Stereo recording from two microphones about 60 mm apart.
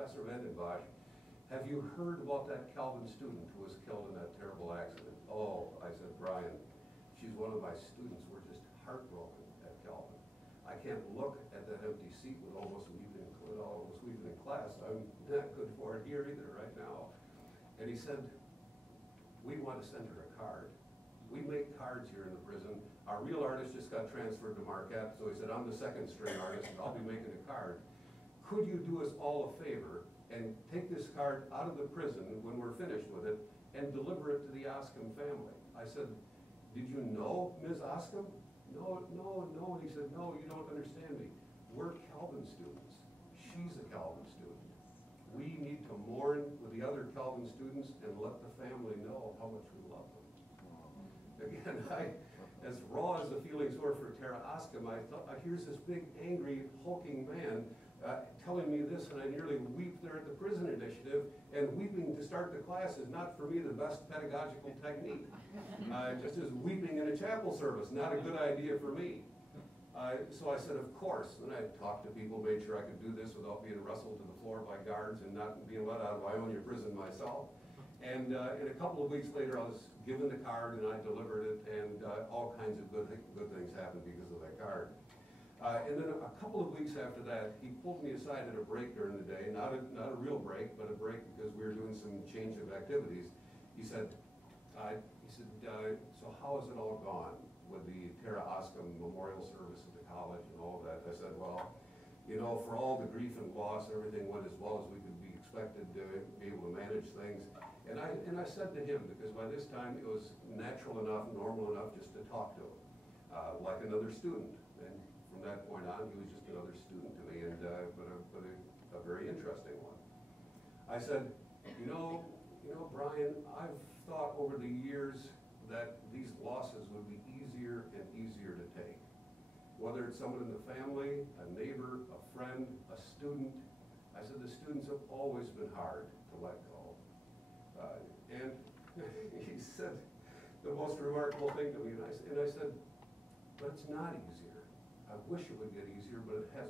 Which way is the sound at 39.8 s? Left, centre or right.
Centre.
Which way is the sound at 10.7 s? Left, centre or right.
Centre.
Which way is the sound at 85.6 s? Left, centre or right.
Centre.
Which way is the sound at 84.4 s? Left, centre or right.
Centre.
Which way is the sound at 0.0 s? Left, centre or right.
Centre.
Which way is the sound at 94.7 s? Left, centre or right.
Centre.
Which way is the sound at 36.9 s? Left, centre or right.
Centre.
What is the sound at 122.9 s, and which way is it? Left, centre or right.
A man's voice, centre.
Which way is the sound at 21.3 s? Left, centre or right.
Centre.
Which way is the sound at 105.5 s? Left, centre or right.
Centre.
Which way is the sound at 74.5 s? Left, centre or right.
Centre.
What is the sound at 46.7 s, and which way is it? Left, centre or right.
Speech, centre.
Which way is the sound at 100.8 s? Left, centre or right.
Centre.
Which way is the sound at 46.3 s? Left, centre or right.
Centre.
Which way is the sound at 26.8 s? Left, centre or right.
Centre.